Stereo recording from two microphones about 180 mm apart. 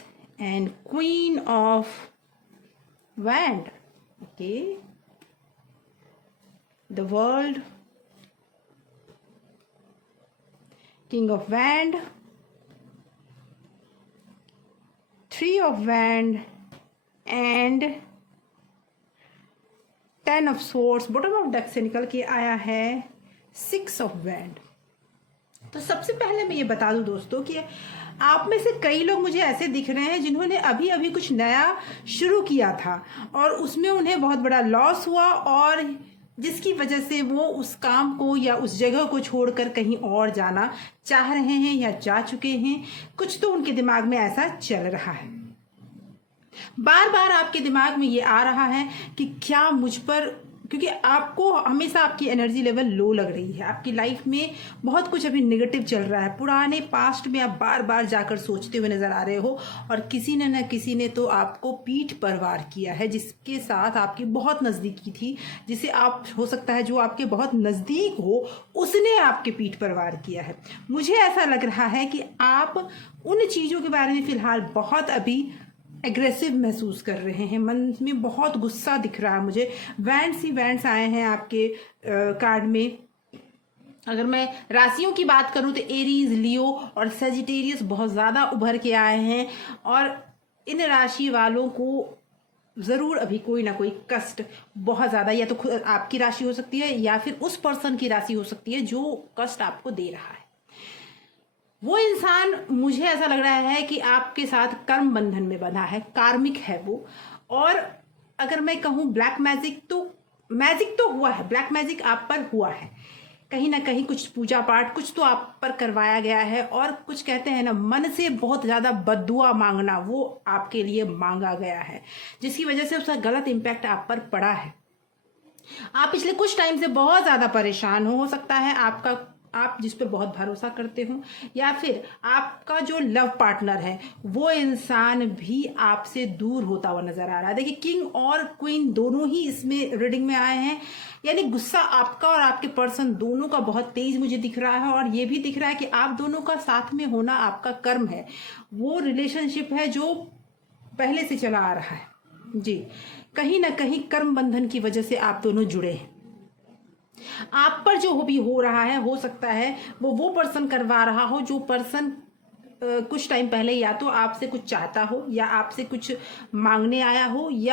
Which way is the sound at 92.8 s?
55° left (ahead or behind).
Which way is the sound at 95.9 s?
50° left (ahead or behind).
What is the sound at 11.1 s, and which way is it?
A woman's voice, 55° left (ahead or behind).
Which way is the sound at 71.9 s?
55° left (ahead or behind).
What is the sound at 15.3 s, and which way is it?
Speech, 55° left (ahead or behind).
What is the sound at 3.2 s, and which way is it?
Speech, 55° left (ahead or behind).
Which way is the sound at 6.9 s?
55° left (ahead or behind).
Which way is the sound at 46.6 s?
50° left (ahead or behind).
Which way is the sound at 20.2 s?
55° left (ahead or behind).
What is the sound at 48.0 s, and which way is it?
A woman's voice, 55° left (ahead or behind).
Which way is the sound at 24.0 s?
60° left (ahead or behind).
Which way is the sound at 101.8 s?
55° left (ahead or behind).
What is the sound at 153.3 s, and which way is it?
A woman's voice, 55° left (ahead or behind).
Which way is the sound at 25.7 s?
60° left (ahead or behind).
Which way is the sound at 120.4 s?
55° left (ahead or behind).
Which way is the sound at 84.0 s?
60° left (ahead or behind).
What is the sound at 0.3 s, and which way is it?
Speech, 55° left (ahead or behind).